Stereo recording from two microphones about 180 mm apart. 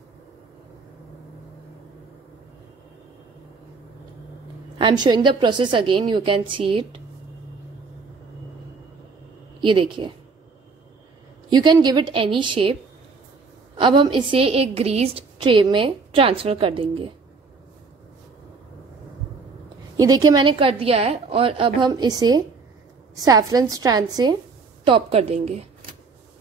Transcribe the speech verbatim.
I am showing the process again, you can see it. ये देखिए, you can give it any shape. अब हम इसे एक ग्रीस्ड ट्रे में ट्रांसफर कर देंगे। ये देखिए मैंने कर दिया है और अब हम इसे सैफरन स्ट्रैंड से टॉप कर देंगे।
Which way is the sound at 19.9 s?
20° right (ahead or behind).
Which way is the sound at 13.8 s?
25° right (ahead or behind).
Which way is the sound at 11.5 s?
25° right (ahead or behind).